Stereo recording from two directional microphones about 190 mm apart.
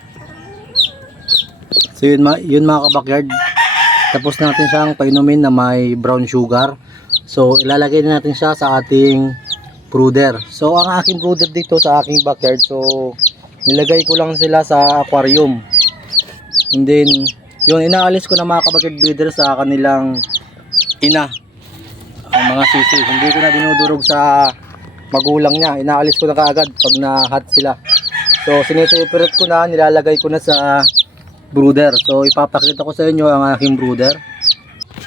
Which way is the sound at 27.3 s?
10° right (ahead or behind).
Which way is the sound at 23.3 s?
15° right (ahead or behind).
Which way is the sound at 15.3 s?
10° right (ahead or behind).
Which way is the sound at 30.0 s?
20° right (ahead or behind).